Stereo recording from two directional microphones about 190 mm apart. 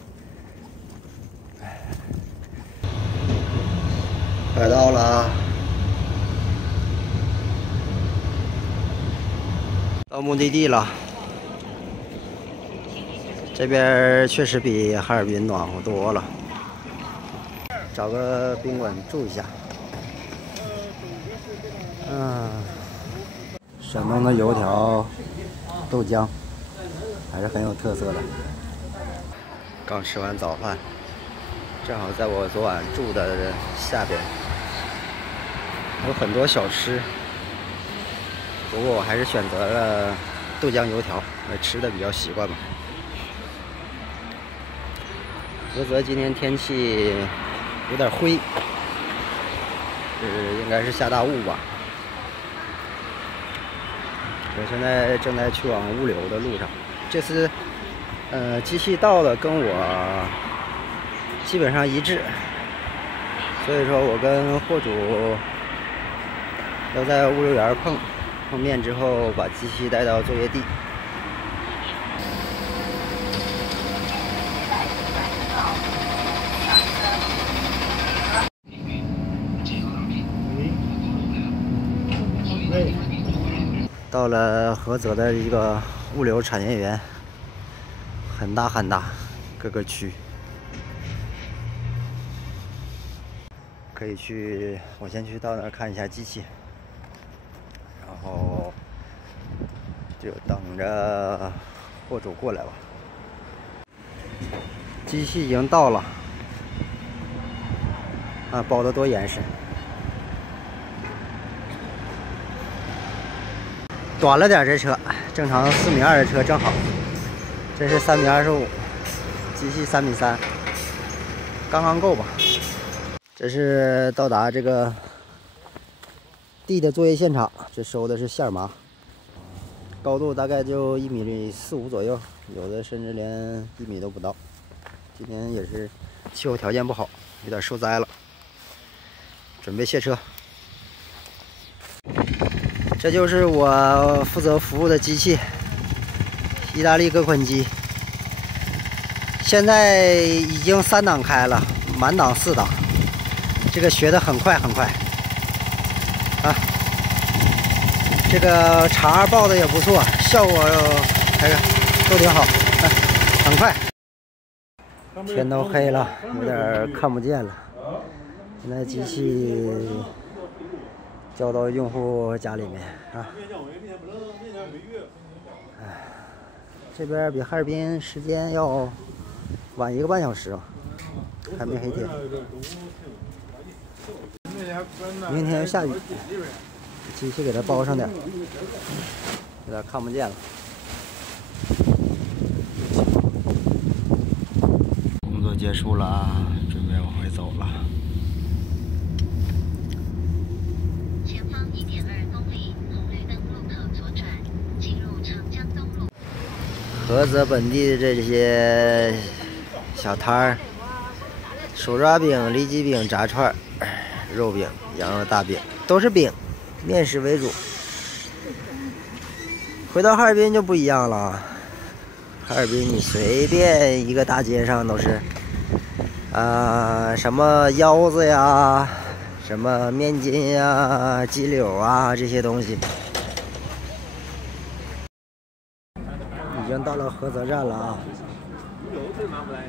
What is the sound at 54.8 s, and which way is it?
Speech, 15° right (ahead or behind).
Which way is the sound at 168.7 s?
25° right (ahead or behind).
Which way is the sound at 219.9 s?
10° right (ahead or behind).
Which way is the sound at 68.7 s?
20° right (ahead or behind).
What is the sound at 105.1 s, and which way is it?
Speech, 10° right (ahead or behind).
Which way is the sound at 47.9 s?
30° right (ahead or behind).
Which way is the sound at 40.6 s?
15° right (ahead or behind).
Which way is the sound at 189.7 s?
10° right (ahead or behind).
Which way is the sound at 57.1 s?
20° right (ahead or behind).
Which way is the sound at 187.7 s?
15° right (ahead or behind).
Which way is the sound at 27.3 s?
25° right (ahead or behind).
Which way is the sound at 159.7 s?
40° right (ahead or behind).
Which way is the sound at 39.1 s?
10° right (ahead or behind).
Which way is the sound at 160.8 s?
40° right (ahead or behind).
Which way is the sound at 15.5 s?
5° left (ahead or behind).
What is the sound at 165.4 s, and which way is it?
Speech, 15° right (ahead or behind).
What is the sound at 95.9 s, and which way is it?
Speech, 10° right (ahead or behind).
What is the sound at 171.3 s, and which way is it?
A man's voice, 10° right (ahead or behind).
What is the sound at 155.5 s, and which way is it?
Vehicle, 30° right (ahead or behind).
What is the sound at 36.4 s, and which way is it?
Speech, 10° right (ahead or behind).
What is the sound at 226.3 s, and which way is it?
Speech, 15° right (ahead or behind).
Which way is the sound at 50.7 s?
15° right (ahead or behind).